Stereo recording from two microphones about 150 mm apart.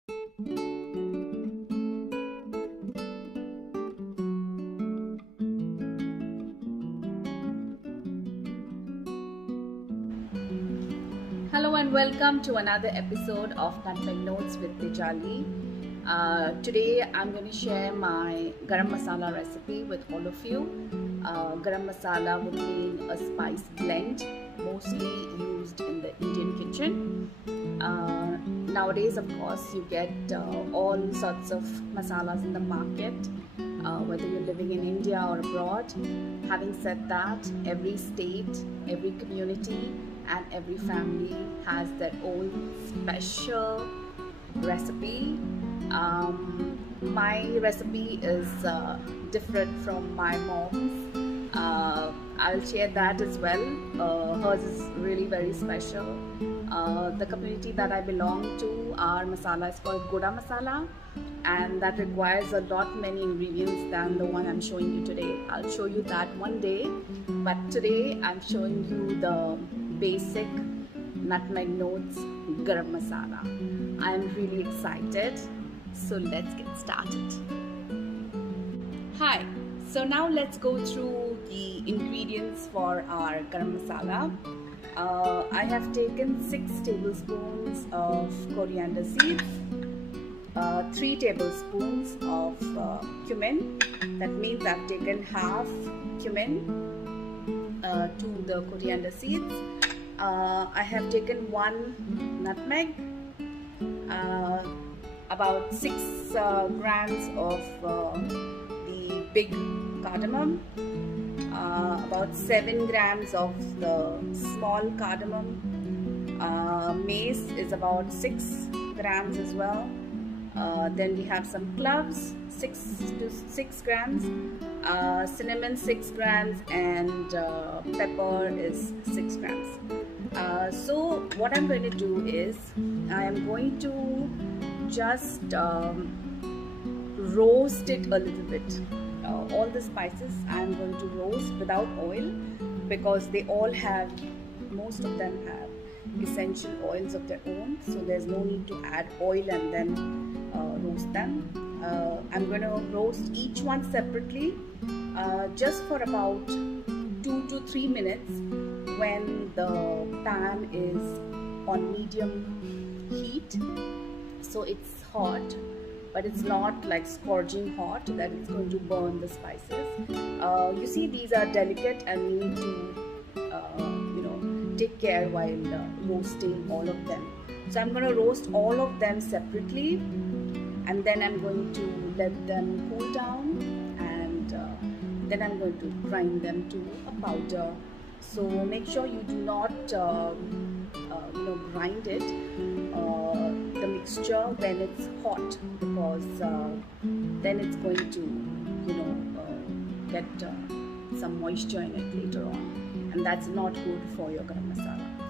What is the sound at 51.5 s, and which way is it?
Speech, 20° right (ahead or behind).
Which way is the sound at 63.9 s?
20° right (ahead or behind).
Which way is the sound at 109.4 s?
Centre (ahead or behind).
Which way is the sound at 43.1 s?
20° right (ahead or behind).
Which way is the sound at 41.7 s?
20° right (ahead or behind).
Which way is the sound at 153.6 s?
20° right (ahead or behind).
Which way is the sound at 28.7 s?
20° right (ahead or behind).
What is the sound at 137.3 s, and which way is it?
A woman's voice, 15° right (ahead or behind).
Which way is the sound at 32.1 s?
20° right (ahead or behind).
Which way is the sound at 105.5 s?
Centre (ahead or behind).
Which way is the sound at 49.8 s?
20° right (ahead or behind).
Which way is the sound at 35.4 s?
Centre (ahead or behind).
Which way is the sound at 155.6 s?
Centre (ahead or behind).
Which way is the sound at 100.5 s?
15° right (ahead or behind).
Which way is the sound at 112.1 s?
20° right (ahead or behind).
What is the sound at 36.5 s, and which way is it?
A woman's voice, 20° right (ahead or behind).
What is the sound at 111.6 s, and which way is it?
Music, 20° right (ahead or behind).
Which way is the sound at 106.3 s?
20° right (ahead or behind).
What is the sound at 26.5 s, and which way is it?
Music, 15° right (ahead or behind).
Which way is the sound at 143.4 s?
20° right (ahead or behind).